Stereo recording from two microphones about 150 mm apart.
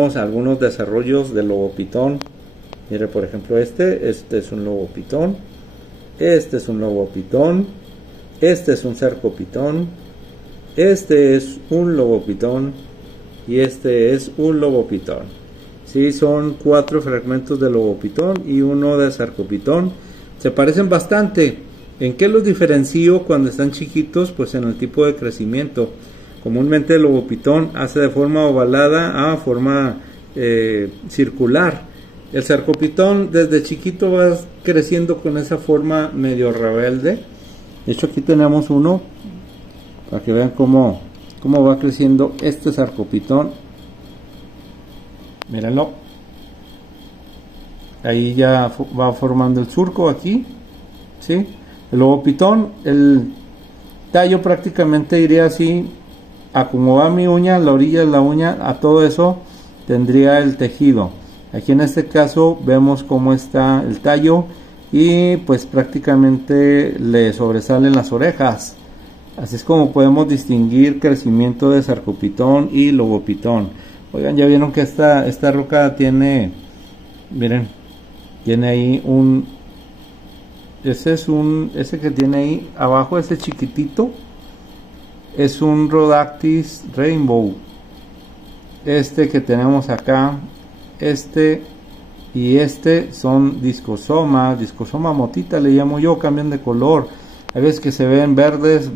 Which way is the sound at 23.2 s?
15° right (ahead or behind).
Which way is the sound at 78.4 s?
20° right (ahead or behind).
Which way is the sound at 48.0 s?
20° right (ahead or behind).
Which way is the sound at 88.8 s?
20° right (ahead or behind).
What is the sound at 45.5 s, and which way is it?
Speech, 25° right (ahead or behind).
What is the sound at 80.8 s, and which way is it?
Speech, 15° right (ahead or behind).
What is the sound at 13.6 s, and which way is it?
A man's voice, 20° right (ahead or behind).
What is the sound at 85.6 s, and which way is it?
Speech, 15° right (ahead or behind).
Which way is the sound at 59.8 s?
20° right (ahead or behind).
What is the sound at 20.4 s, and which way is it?
A man's voice, 25° right (ahead or behind).